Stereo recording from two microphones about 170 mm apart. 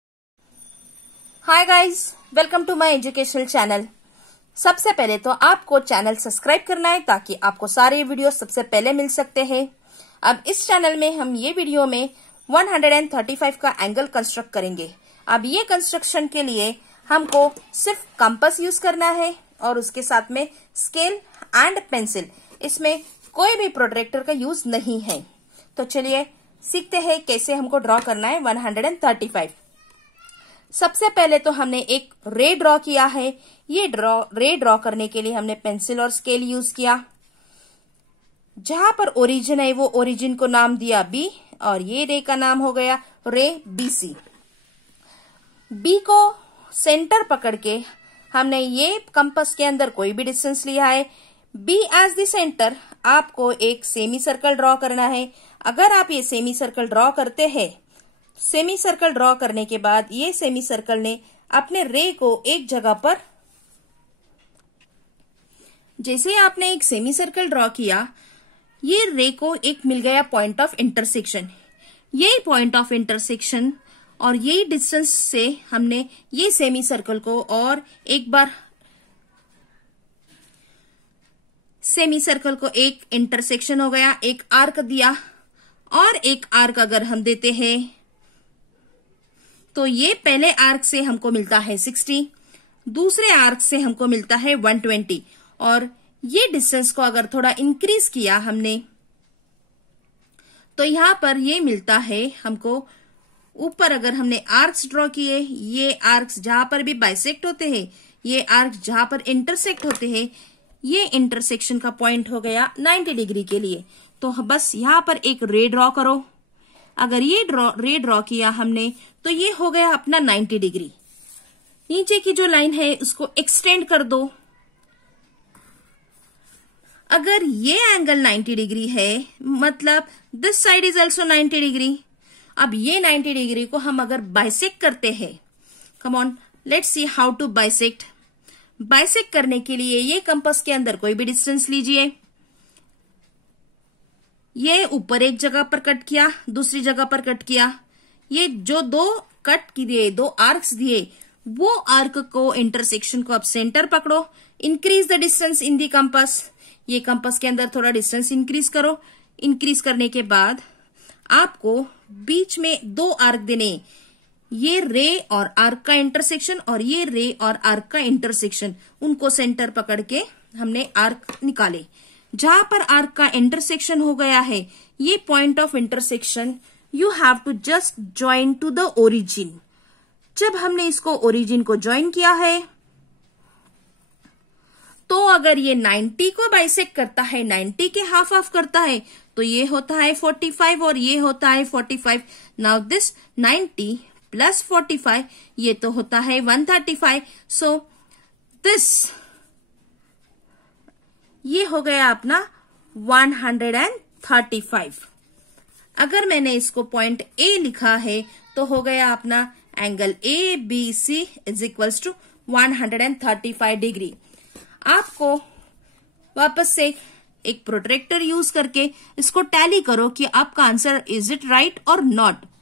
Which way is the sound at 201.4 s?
20° left (ahead or behind).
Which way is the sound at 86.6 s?
50° left (ahead or behind).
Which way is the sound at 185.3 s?
40° left (ahead or behind).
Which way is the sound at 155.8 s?
50° left (ahead or behind).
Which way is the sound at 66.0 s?
35° left (ahead or behind).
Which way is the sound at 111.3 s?
55° left (ahead or behind).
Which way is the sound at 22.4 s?
20° left (ahead or behind).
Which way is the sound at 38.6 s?
30° left (ahead or behind).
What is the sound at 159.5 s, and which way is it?
A woman's voice, 50° left (ahead or behind).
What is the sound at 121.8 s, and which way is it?
A woman's voice, 30° left (ahead or behind).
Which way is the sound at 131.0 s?
55° left (ahead or behind).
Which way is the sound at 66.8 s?
35° left (ahead or behind).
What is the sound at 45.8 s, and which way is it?
A woman's voice, 25° left (ahead or behind).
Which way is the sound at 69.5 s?
35° left (ahead or behind).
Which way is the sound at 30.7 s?
25° left (ahead or behind).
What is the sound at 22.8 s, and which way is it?
A woman's voice, 20° left (ahead or behind).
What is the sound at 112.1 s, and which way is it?
Speech, 35° left (ahead or behind).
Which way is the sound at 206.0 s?
55° left (ahead or behind).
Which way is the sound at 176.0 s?
30° left (ahead or behind).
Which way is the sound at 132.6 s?
45° left (ahead or behind).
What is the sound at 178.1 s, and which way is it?
Speech, 15° left (ahead or behind).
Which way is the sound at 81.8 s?
50° left (ahead or behind).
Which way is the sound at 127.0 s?
45° left (ahead or behind).